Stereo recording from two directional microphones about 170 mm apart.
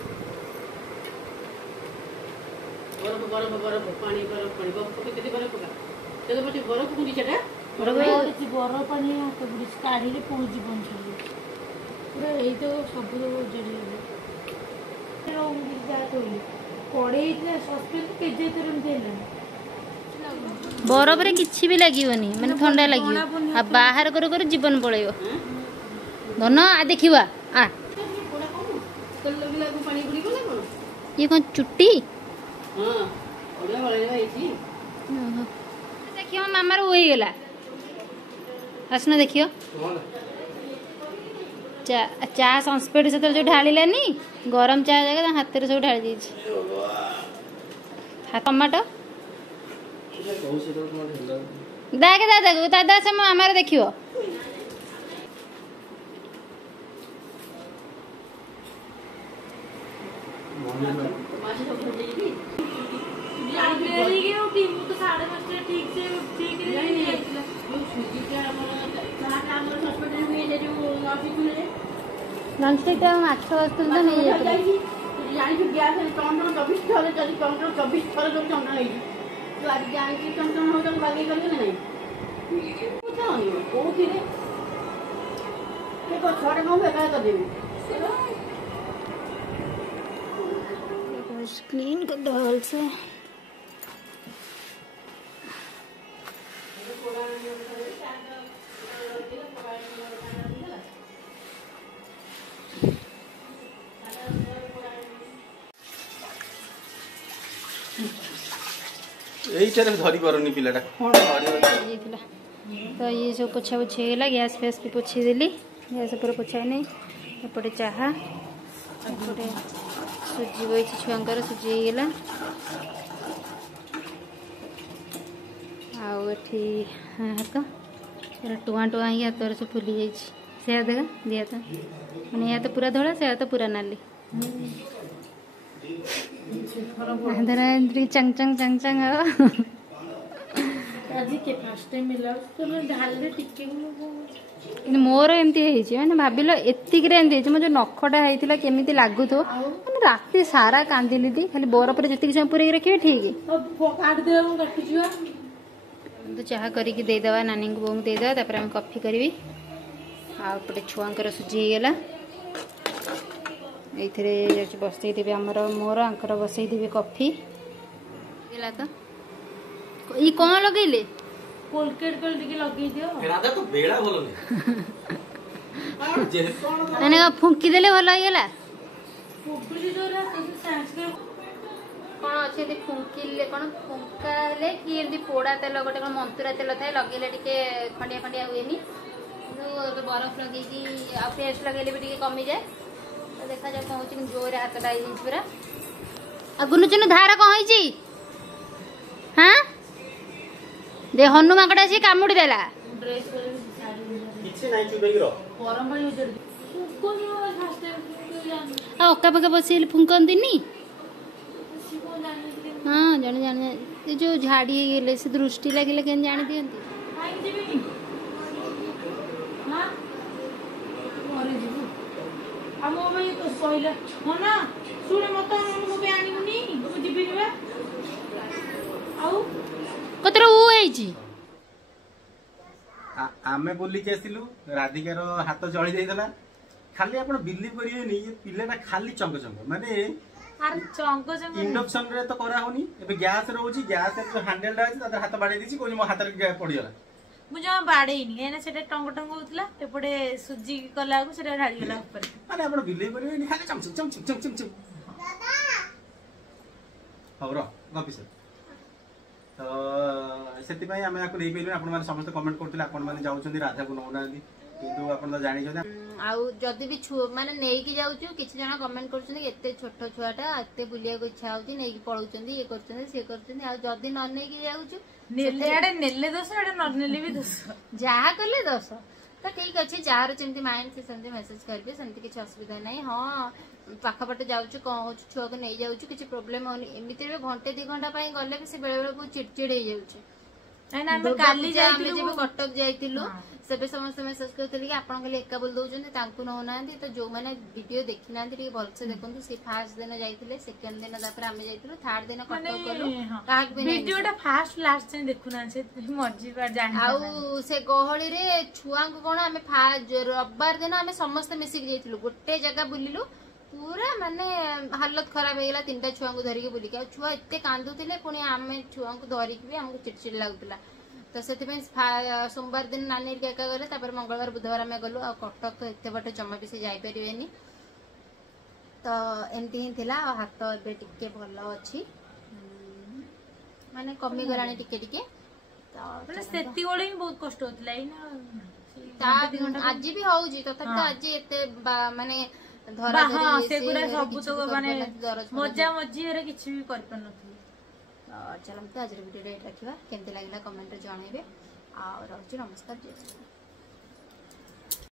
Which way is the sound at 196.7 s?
Centre (ahead or behind).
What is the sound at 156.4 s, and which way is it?
A woman's voice, 5° left (ahead or behind).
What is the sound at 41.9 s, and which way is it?
A woman's voice, centre (ahead or behind).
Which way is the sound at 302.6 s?
5° right (ahead or behind).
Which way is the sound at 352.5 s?
15° left (ahead or behind).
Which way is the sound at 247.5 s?
Centre (ahead or behind).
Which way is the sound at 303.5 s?
15° left (ahead or behind).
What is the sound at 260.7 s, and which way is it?
Speech, 15° right (ahead or behind).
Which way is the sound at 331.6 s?
15° left (ahead or behind).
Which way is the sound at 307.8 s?
20° left (ahead or behind).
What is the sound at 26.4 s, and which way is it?
A woman's voice, 5° right (ahead or behind).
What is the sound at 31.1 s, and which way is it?
A woman's voice, centre (ahead or behind).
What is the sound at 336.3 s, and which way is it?
A woman's voice, 5° right (ahead or behind).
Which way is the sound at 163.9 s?
20° right (ahead or behind).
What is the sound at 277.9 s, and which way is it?
A woman's voice, 15° left (ahead or behind).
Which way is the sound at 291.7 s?
15° left (ahead or behind).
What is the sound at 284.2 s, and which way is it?
A woman's voice, 15° left (ahead or behind).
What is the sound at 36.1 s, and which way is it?
A woman's voice, centre (ahead or behind).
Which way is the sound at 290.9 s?
5° right (ahead or behind).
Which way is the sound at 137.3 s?
15° left (ahead or behind).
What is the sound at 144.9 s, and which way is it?
A woman's voice, 5° left (ahead or behind).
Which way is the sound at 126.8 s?
5° left (ahead or behind).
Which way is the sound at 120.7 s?
5° left (ahead or behind).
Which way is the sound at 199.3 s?
5° left (ahead or behind).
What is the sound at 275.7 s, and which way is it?
Speech, 5° right (ahead or behind).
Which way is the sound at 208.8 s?
35° right (ahead or behind).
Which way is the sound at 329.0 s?
20° left (ahead or behind).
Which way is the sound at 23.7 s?
Centre (ahead or behind).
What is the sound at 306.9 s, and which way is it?
A woman's voice, 20° left (ahead or behind).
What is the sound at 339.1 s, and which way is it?
A woman's voice, 20° left (ahead or behind).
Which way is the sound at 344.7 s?
5° right (ahead or behind).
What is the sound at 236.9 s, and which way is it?
A woman's voice, 10° right (ahead or behind).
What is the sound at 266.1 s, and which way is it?
A woman's voice, 15° left (ahead or behind).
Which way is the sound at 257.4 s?
10° right (ahead or behind).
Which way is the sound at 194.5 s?
Centre (ahead or behind).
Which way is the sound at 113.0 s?
5° left (ahead or behind).